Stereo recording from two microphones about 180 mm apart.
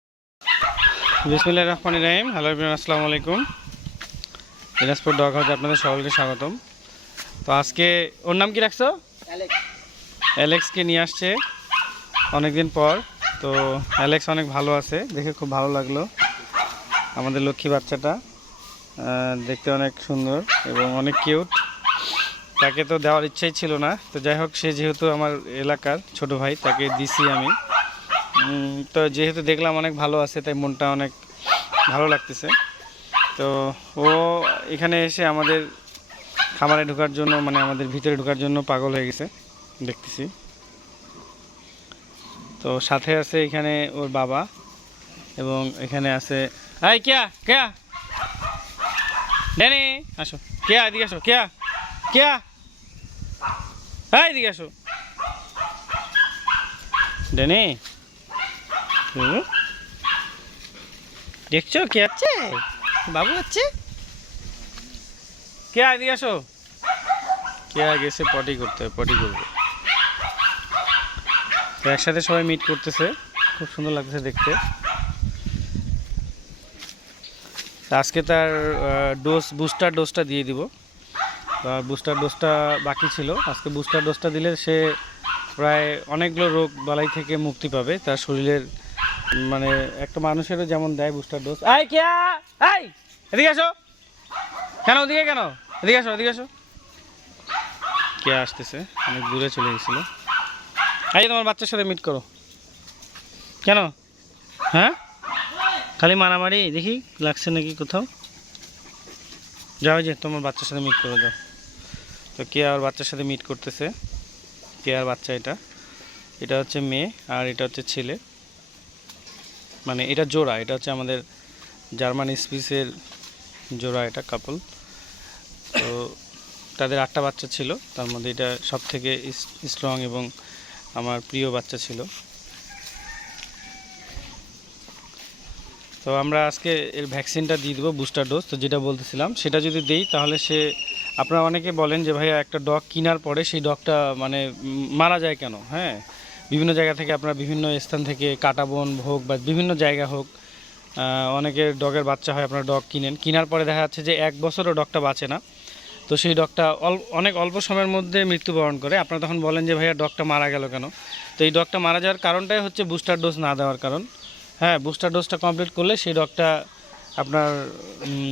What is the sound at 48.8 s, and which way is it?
Dog, 40° left (ahead or behind).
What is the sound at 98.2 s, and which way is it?
Speech, 5° right (ahead or behind).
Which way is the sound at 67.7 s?
Centre (ahead or behind).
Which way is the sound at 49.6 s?
5° right (ahead or behind).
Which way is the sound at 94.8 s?
5° right (ahead or behind).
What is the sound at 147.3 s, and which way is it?
Speech, centre (ahead or behind).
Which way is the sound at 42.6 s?
5° right (ahead or behind).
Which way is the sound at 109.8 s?
10° right (ahead or behind).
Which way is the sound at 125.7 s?
30° right (ahead or behind).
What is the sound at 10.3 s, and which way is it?
Speech, 5° right (ahead or behind).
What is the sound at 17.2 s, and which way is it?
Speech, centre (ahead or behind).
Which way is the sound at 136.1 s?
Centre (ahead or behind).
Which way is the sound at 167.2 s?
10° right (ahead or behind).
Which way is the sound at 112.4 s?
5° right (ahead or behind).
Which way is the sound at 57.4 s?
15° right (ahead or behind).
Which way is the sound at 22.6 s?
Centre (ahead or behind).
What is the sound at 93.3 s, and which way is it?
Speech, centre (ahead or behind).